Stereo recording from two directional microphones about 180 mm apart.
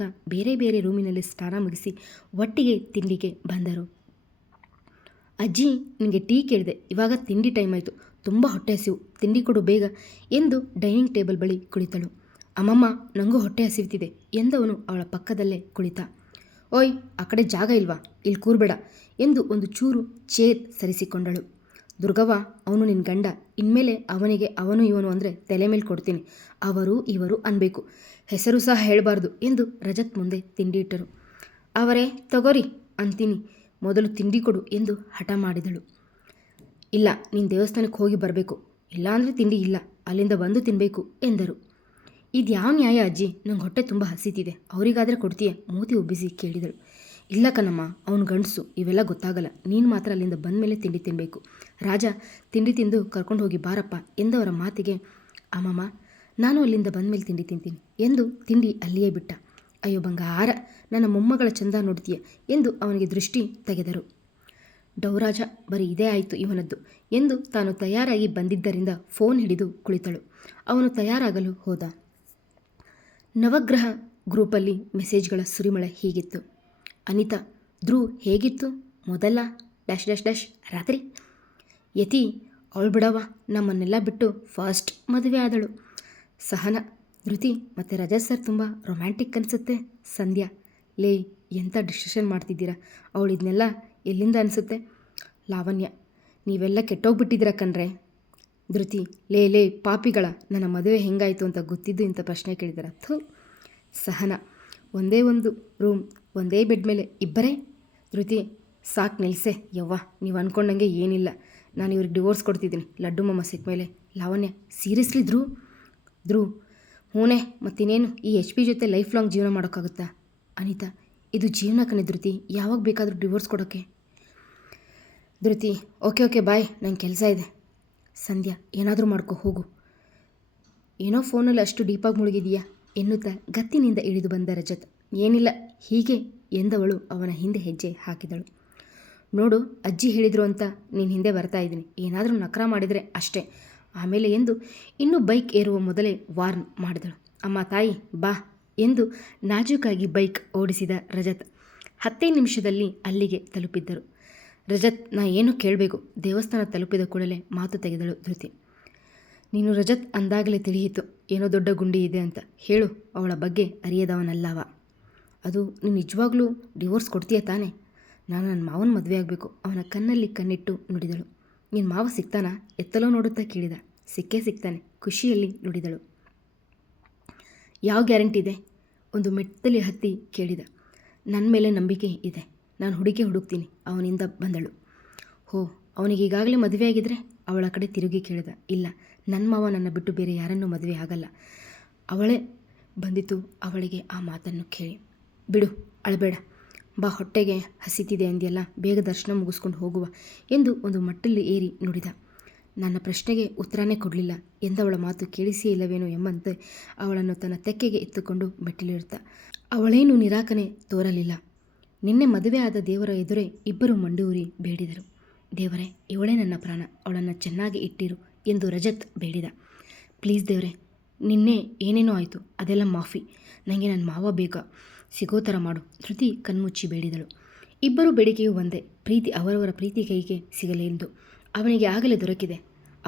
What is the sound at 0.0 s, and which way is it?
Speech, 10° left (ahead or behind).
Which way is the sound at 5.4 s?
10° left (ahead or behind).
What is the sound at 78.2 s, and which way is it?
A woman's voice, 15° left (ahead or behind).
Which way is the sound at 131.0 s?
15° left (ahead or behind).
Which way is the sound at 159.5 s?
10° left (ahead or behind).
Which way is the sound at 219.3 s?
5° left (ahead or behind).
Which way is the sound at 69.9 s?
10° left (ahead or behind).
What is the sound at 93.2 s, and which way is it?
A woman's voice, 15° left (ahead or behind).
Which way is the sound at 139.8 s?
15° left (ahead or behind).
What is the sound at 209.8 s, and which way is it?
A woman's voice, 15° left (ahead or behind).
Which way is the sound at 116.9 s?
10° left (ahead or behind).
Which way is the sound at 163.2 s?
10° left (ahead or behind).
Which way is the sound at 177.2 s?
5° left (ahead or behind).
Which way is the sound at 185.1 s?
10° left (ahead or behind).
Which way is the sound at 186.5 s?
10° left (ahead or behind).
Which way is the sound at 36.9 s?
15° left (ahead or behind).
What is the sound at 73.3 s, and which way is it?
A woman's voice, 10° left (ahead or behind).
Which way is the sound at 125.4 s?
15° left (ahead or behind).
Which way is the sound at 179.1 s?
10° left (ahead or behind).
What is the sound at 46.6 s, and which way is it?
Speech, 15° left (ahead or behind).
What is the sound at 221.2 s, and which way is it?
A woman's voice, 5° left (ahead or behind).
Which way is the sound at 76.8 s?
15° left (ahead or behind).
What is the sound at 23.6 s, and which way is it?
A woman's voice, 15° left (ahead or behind).